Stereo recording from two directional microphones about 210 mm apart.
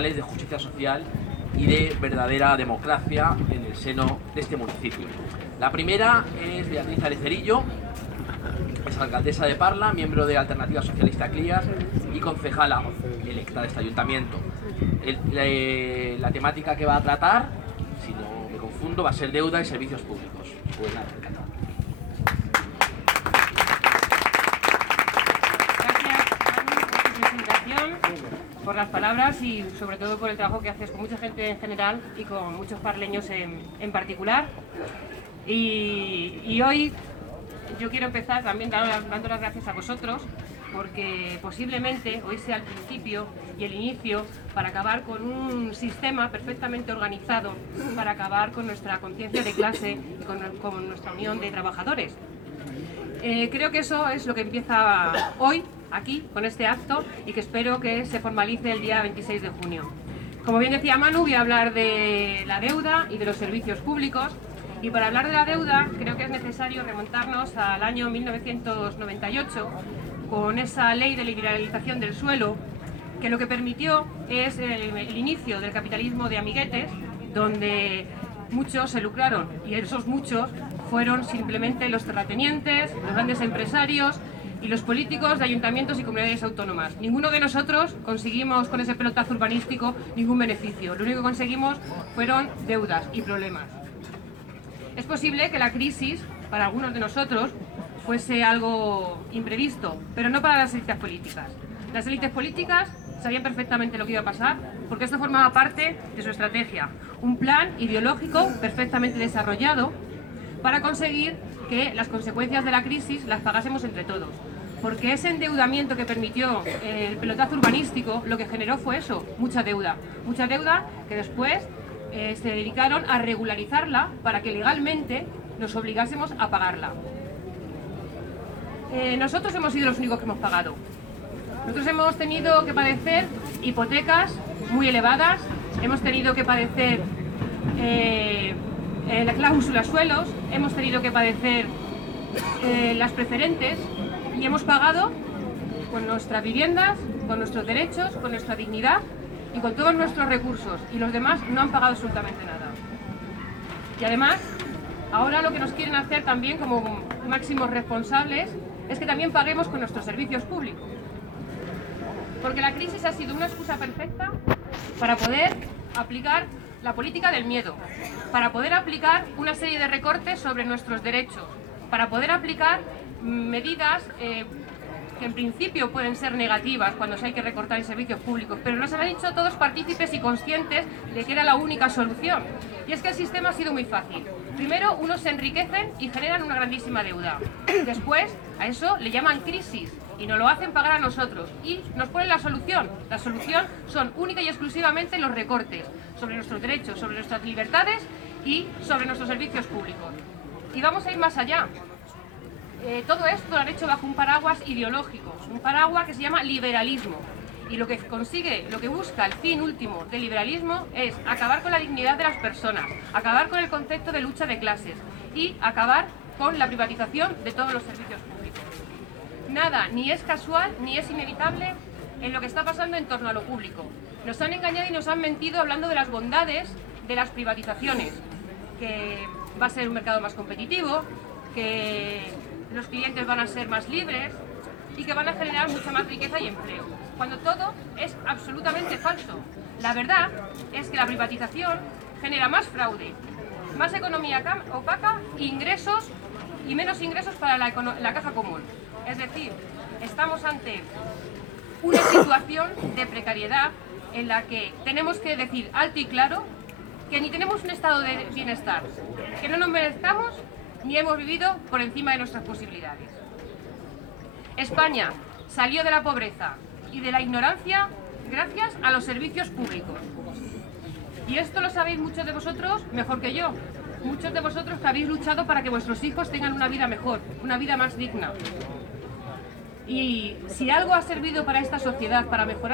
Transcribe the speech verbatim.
de justicia social y de verdadera democracia en el seno de este municipio. La primera es Beatriz Arecerillo, es alcaldesa de Parla, miembro de Alternativa Socialista Clías y concejala electa de este ayuntamiento. El, la, la temática que va a tratar, si no me confundo, va a ser deuda y servicios públicos. Pues nada, encantado. Por las palabras y sobre todo por el trabajo que haces con mucha gente en general y con muchos parleños en, en particular. Y, y hoy yo quiero empezar también dando, dando las gracias a vosotros, porque posiblemente hoy sea el principio y el inicio para acabar con un sistema perfectamente organizado, para acabar con nuestra conciencia de clase y con, con nuestra unión de trabajadores. Eh, creo que eso es lo que empieza hoy, aquí, con este acto, y que espero que se formalice el día veintiséis de junio. Como bien decía Manu, voy a hablar de la deuda y de los servicios públicos, y para hablar de la deuda creo que es necesario remontarnos al año mil novecientos noventa y ocho, con esa ley de liberalización del suelo, que lo que permitió es el, el inicio del capitalismo de amiguetes, donde muchos se lucraron, y esos muchos fueron simplemente los terratenientes, los grandes empresarios y los políticos de ayuntamientos y comunidades autónomas. Ninguno de nosotros conseguimos con ese pelotazo urbanístico ningún beneficio. Lo único que conseguimos fueron deudas y problemas. Es posible que la crisis, para algunos de nosotros, fuese algo imprevisto, pero no para las élites políticas. Las élites políticas sabían perfectamente lo que iba a pasar, porque esto formaba parte de su estrategia. Un plan ideológico perfectamente desarrollado para conseguir que las consecuencias de la crisis las pagásemos entre todos. Porque ese endeudamiento que permitió el pelotazo urbanístico lo que generó fue eso, mucha deuda. Mucha deuda que después eh, se dedicaron a regularizarla para que legalmente nos obligásemos a pagarla. Eh, nosotros hemos sido los únicos que hemos pagado. Nosotros hemos tenido que padecer hipotecas muy elevadas, hemos tenido que padecer eh, eh, la cláusula suelos, hemos tenido que padecer eh, las preferentes y hemos pagado con nuestras viviendas, con nuestros derechos, con nuestra dignidad y con todos nuestros recursos, y los demás no han pagado absolutamente nada. Y además, ahora lo que nos quieren hacer también como máximos responsables es que también paguemos con nuestros servicios públicos. Porque la crisis ha sido una excusa perfecta para poder aplicar la política del miedo, para poder aplicar una serie de recortes sobre nuestros derechos, para poder aplicar medidas eh, que en principio pueden ser negativas cuando se hay que recortar en servicios públicos, pero nos han dicho todos partícipes y conscientes de que era la única solución. Y es que el sistema ha sido muy fácil. Primero, unos se enriquecen y generan una grandísima deuda. Después, a eso le llaman crisis y nos lo hacen pagar a nosotros. Y nos ponen la solución. La solución son única y exclusivamente los recortes sobre nuestros derechos, sobre nuestras libertades y sobre nuestros servicios públicos. Y vamos a ir más allá. Eh, todo esto lo han hecho bajo un paraguas ideológico, un paraguas que se llama liberalismo. Y lo que consigue, lo que busca el fin último del liberalismo es acabar con la dignidad de las personas, acabar con el concepto de lucha de clases y acabar con la privatización de todos los servicios públicos. Nada, ni es casual ni es inevitable en lo que está pasando en torno a lo público. Nos han engañado y nos han mentido hablando de las bondades de las privatizaciones, que va a ser un mercado más competitivo, que los clientes van a ser más libres y que van a generar mucha más riqueza y empleo, cuando todo es absolutamente falso. La verdad es que la privatización genera más fraude, más economía opaca, ingresos y menos ingresos para la, la caja común. Es decir, estamos ante una situación de precariedad en la que tenemos que decir alto y claro que ni tenemos un estado de bienestar, que no nos merezcamos ni hemos vivido por encima de nuestras posibilidades. España salió de la pobreza y de la ignorancia gracias a los servicios públicos. Y esto lo sabéis muchos de vosotros mejor que yo. Muchos de vosotros que habéis luchado para que vuestros hijos tengan una vida mejor, una vida más digna. Y si algo ha servido para esta sociedad, para mejorar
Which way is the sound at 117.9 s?
15° left (ahead or behind).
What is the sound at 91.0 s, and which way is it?
A woman's voice, 15° left (ahead or behind).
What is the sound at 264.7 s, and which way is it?
A woman's voice, 20° left (ahead or behind).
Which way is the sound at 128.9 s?
15° left (ahead or behind).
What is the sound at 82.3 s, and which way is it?
A woman's voice, 15° left (ahead or behind).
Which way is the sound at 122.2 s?
15° left (ahead or behind).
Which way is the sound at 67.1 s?
15° left (ahead or behind).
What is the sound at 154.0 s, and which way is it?
A woman's voice, 15° left (ahead or behind).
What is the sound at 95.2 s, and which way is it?
A woman's voice, 15° left (ahead or behind).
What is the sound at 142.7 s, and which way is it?
A woman's voice, 15° left (ahead or behind).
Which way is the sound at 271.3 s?
20° left (ahead or behind).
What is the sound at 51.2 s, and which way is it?
A woman's voice, 15° left (ahead or behind).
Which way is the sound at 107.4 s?
15° left (ahead or behind).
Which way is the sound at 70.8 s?
15° left (ahead or behind).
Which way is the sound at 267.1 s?
20° left (ahead or behind).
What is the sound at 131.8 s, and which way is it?
A woman's voice, 15° left (ahead or behind).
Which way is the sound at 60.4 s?
15° left (ahead or behind).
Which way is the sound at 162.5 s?
15° left (ahead or behind).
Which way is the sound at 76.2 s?
15° left (ahead or behind).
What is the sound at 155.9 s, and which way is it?
A woman's voice, 15° left (ahead or behind).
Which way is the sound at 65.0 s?
15° left (ahead or behind).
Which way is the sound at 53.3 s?
15° left (ahead or behind).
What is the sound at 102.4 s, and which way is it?
A woman's voice, 15° left (ahead or behind).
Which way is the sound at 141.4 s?
15° left (ahead or behind).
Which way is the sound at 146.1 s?
15° left (ahead or behind).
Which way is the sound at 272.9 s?
20° left (ahead or behind).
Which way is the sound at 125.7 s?
15° left (ahead or behind).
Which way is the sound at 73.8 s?
15° left (ahead or behind).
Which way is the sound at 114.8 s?
15° left (ahead or behind).